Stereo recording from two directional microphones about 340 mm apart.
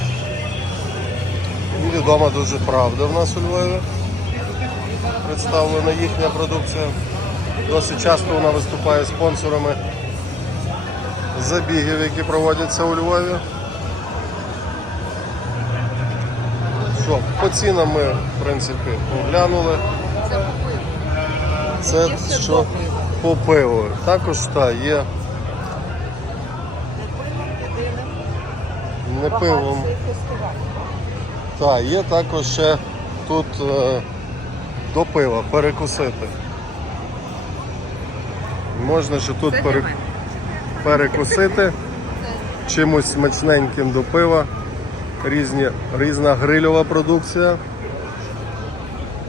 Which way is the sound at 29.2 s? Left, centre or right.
Centre.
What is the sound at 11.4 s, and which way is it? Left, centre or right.
Speech, centre.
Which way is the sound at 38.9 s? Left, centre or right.
Centre.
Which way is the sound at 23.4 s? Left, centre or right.
Centre.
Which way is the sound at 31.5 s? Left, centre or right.
Centre.